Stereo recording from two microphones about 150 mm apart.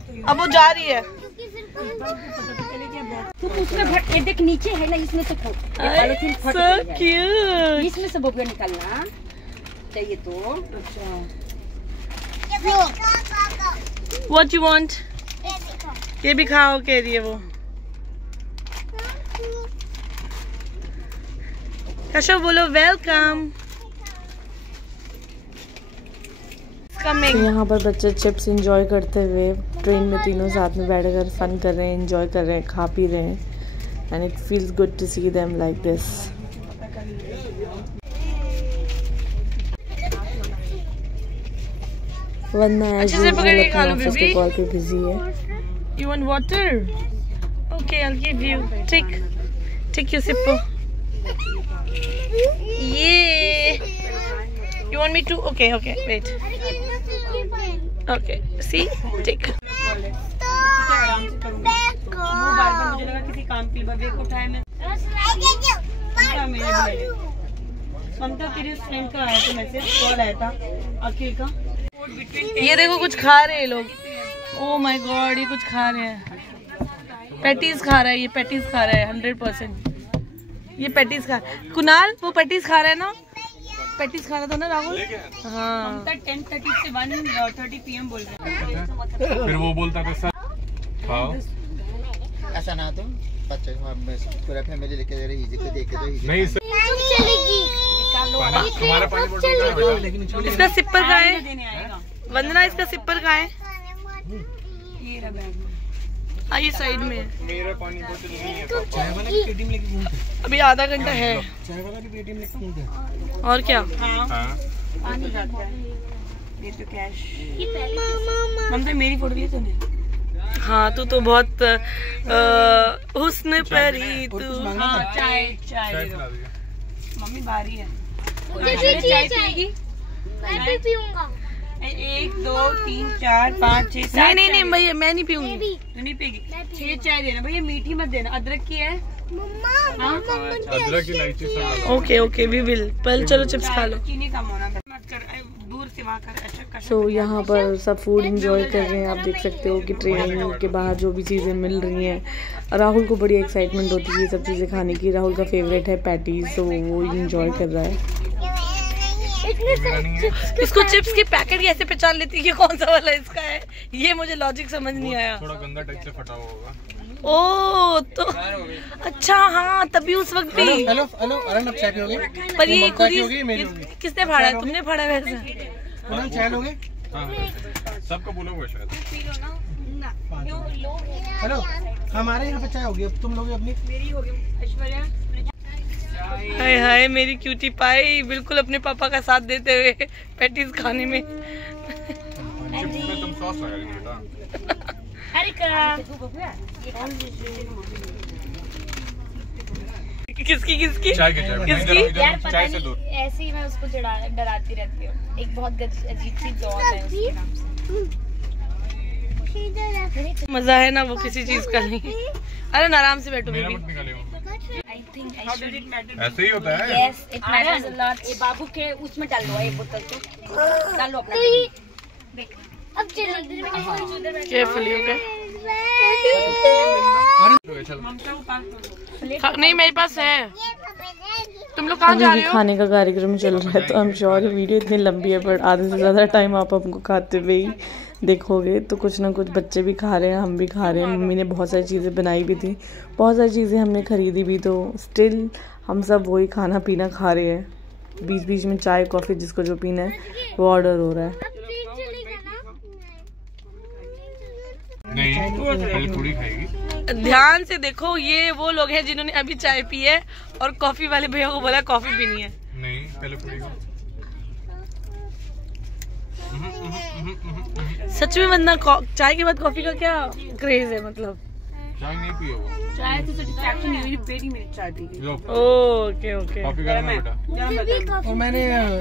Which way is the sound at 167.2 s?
10° left (ahead or behind).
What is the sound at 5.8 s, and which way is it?
Speech, 10° right (ahead or behind).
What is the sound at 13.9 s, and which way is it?
Speech, 30° right (ahead or behind).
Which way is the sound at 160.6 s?
5° left (ahead or behind).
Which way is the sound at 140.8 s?
35° right (ahead or behind).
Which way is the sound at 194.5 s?
Centre (ahead or behind).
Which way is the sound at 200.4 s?
5° right (ahead or behind).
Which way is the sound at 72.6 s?
Centre (ahead or behind).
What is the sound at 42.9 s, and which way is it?
Speech, centre (ahead or behind).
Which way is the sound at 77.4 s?
Centre (ahead or behind).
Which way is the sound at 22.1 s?
10° right (ahead or behind).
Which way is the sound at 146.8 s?
25° left (ahead or behind).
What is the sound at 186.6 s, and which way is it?
Speech, centre (ahead or behind).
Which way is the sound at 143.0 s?
30° right (ahead or behind).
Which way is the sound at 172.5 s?
10° left (ahead or behind).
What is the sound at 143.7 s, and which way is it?
A woman's voice, 15° right (ahead or behind).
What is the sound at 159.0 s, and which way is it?
Child singing, 40° right (ahead or behind).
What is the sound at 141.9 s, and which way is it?
Speech, 20° right (ahead or behind).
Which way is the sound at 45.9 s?
5° right (ahead or behind).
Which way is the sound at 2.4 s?
10° right (ahead or behind).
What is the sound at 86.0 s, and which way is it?
A woman's voice, 20° left (ahead or behind).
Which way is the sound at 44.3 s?
30° left (ahead or behind).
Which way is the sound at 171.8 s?
90° right.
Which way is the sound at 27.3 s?
30° left (ahead or behind).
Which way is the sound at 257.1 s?
Centre (ahead or behind).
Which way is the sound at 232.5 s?
25° left (ahead or behind).